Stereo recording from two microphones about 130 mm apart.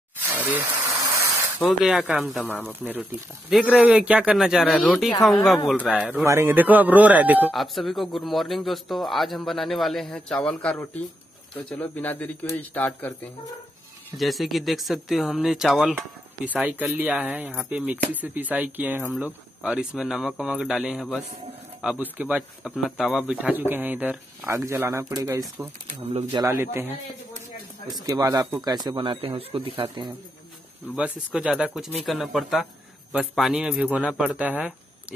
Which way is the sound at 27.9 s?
30° right (ahead or behind).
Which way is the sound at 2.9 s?
10° right (ahead or behind).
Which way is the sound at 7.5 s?
Centre (ahead or behind).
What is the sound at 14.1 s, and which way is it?
A man's voice, centre (ahead or behind).